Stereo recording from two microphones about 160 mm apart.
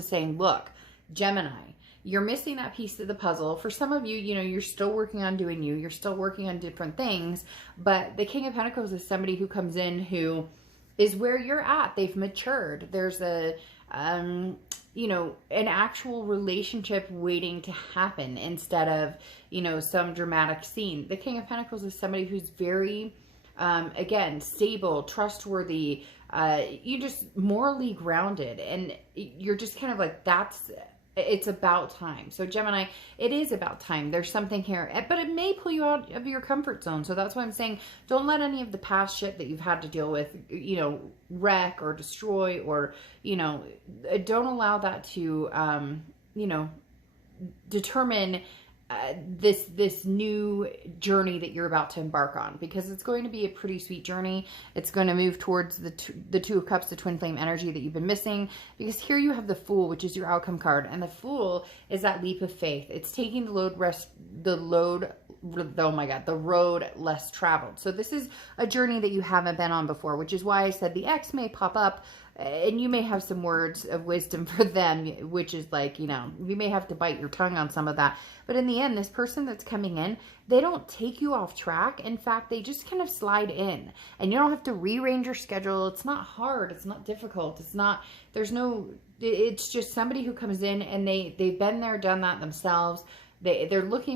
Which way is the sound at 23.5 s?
35° right (ahead or behind).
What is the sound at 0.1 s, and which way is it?
Speech, 35° right (ahead or behind).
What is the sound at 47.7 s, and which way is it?
A woman's voice, 35° right (ahead or behind).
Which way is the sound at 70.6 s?
25° right (ahead or behind).